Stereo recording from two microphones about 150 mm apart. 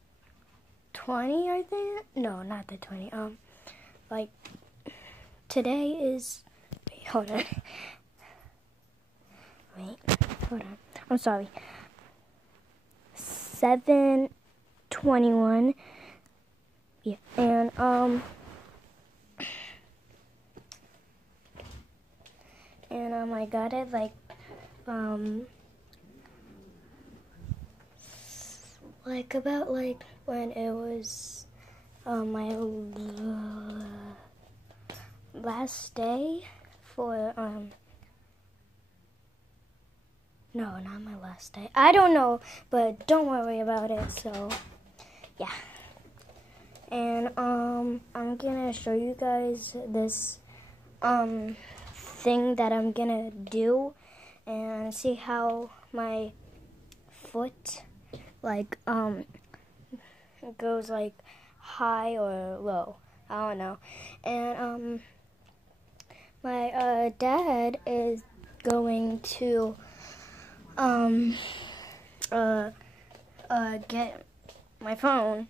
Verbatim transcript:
twenty, I think. No, not the twenty. Um, like, today is, wait, hold on. Wait, hold on. I'm sorry. seven twenty-one. Yeah, and, um, and, um, I got it, like, um, like, about, like, when it was, um, my uh, last day for, um, no, not my last day. I don't know, but don't worry about it, so, yeah. And, um, I'm gonna show you guys this, um, thing that I'm gonna do and see how my foot, like, um, goes, like, high or low. I don't know. And, um, my, uh, dad is going to, um, uh, uh, get my phone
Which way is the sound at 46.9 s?
5° left (ahead or behind).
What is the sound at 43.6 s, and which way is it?
Speech, 15° left (ahead or behind).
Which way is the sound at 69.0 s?
15° left (ahead or behind).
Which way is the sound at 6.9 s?
5° left (ahead or behind).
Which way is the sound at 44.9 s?
5° left (ahead or behind).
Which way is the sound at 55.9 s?
5° left (ahead or behind).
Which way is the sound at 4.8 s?
15° left (ahead or behind).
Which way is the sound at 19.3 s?
10° left (ahead or behind).